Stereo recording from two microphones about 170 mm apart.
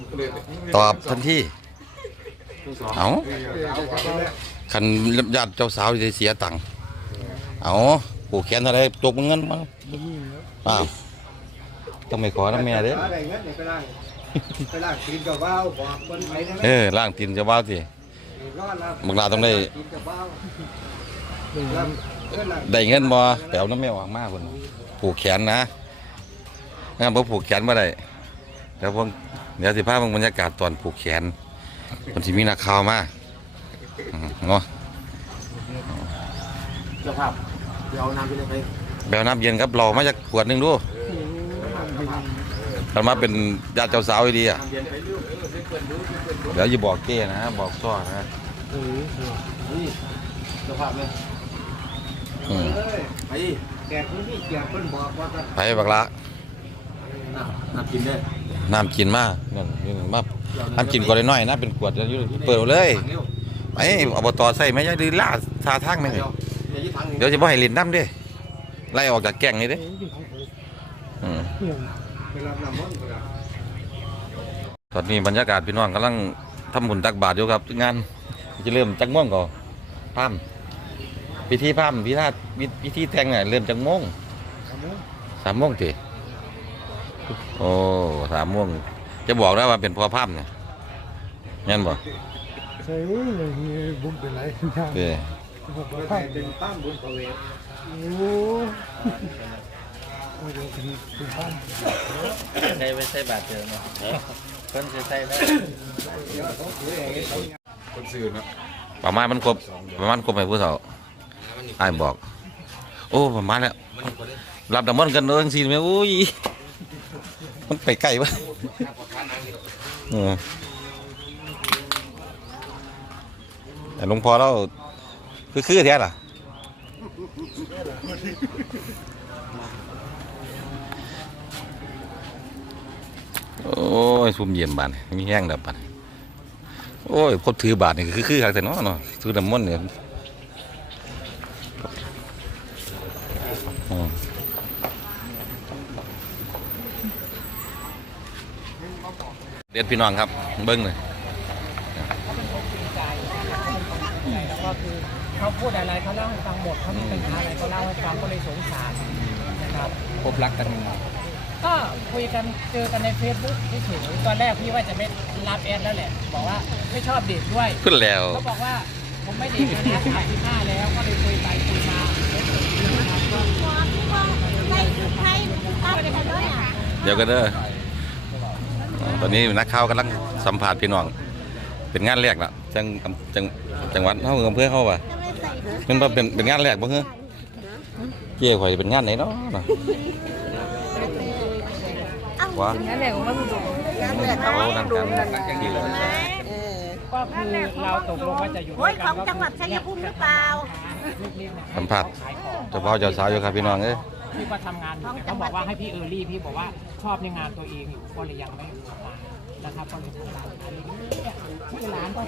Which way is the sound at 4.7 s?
25° left (ahead or behind).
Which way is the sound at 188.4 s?
35° left (ahead or behind).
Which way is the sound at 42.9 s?
15° left (ahead or behind).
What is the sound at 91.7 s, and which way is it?
A man's voice, 15° left (ahead or behind).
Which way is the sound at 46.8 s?
35° left (ahead or behind).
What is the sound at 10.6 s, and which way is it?
A man's voice, 40° left (ahead or behind).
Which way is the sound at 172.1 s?
55° left (ahead or behind).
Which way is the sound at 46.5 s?
20° left (ahead or behind).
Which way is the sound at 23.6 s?
45° left (ahead or behind).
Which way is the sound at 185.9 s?
15° right (ahead or behind).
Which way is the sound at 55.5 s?
20° left (ahead or behind).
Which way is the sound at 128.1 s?
25° left (ahead or behind).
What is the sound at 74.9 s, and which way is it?
A man's voice, 15° left (ahead or behind).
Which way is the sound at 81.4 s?
5° right (ahead or behind).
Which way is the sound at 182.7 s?
15° right (ahead or behind).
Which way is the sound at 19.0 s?
30° left (ahead or behind).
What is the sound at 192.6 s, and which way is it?
Speech, 10° left (ahead or behind).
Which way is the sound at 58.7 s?
25° left (ahead or behind).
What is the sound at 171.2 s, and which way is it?
Speech, 75° left (ahead or behind).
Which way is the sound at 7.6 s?
25° left (ahead or behind).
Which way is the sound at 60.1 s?
50° left (ahead or behind).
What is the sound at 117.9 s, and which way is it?
Speech, 20° left (ahead or behind).